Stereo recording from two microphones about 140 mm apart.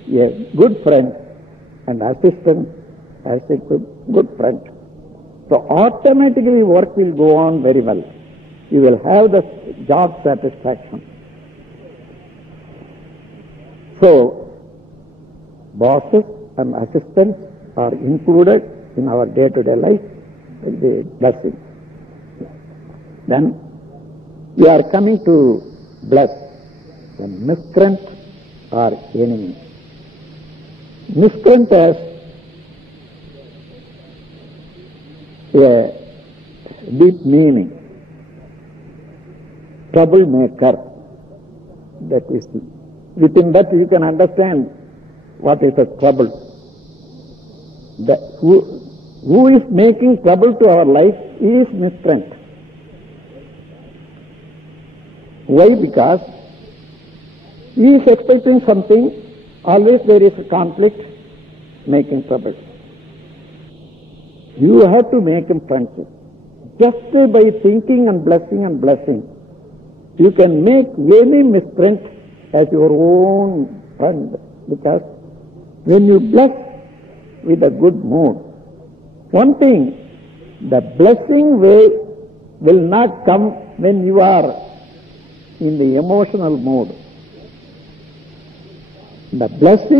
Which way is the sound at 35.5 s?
40° right (ahead or behind).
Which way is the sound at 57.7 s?
45° right (ahead or behind).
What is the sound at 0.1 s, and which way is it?
A man's voice, 45° right (ahead or behind).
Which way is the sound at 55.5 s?
40° right (ahead or behind).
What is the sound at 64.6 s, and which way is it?
A man's voice, 40° right (ahead or behind).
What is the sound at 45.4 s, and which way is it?
A man's voice, 45° right (ahead or behind).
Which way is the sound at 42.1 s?
45° right (ahead or behind).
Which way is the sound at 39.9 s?
45° right (ahead or behind).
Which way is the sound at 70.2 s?
50° right (ahead or behind).